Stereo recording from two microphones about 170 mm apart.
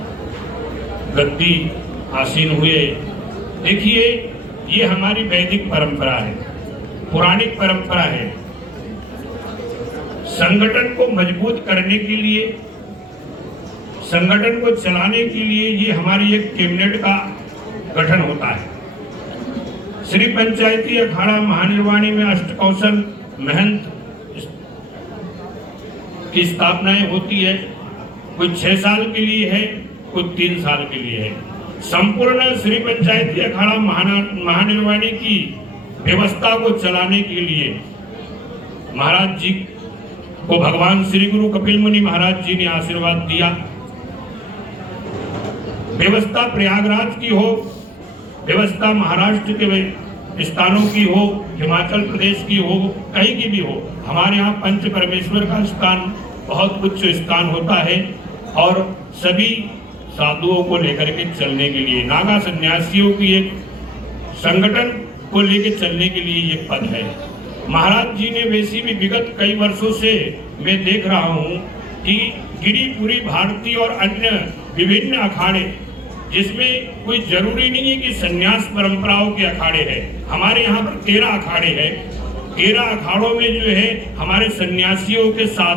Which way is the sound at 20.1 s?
70° right (ahead or behind).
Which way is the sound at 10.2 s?
65° right (ahead or behind).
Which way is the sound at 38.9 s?
60° right (ahead or behind).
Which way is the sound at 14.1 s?
70° right (ahead or behind).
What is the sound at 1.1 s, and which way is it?
A man's voice, 60° right (ahead or behind).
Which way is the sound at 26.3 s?
65° right (ahead or behind).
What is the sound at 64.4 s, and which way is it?
A man's voice, 60° right (ahead or behind).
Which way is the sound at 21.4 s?
65° right (ahead or behind).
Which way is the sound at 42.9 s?
55° right (ahead or behind).